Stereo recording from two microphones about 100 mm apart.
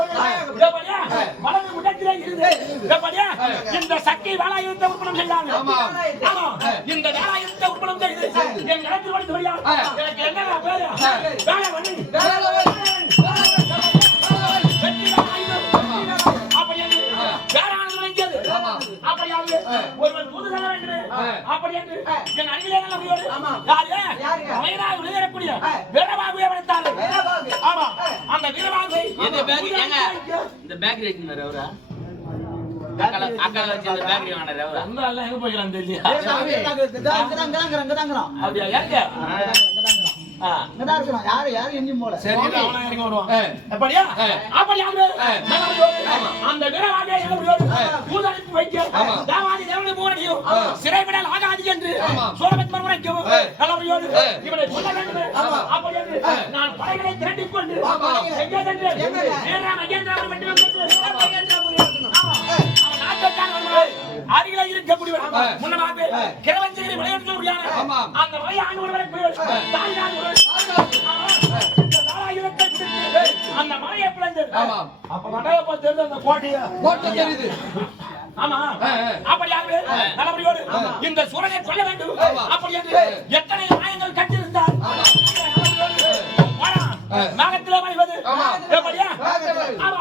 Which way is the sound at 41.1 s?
Centre (ahead or behind).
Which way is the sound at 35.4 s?
20° right (ahead or behind).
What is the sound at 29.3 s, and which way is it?
A man's voice, 5° right (ahead or behind).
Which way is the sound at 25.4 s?
5° right (ahead or behind).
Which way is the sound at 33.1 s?
Centre (ahead or behind).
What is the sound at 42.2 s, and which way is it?
A man's voice, 25° right (ahead or behind).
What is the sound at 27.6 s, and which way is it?
Glass, 30° right (ahead or behind).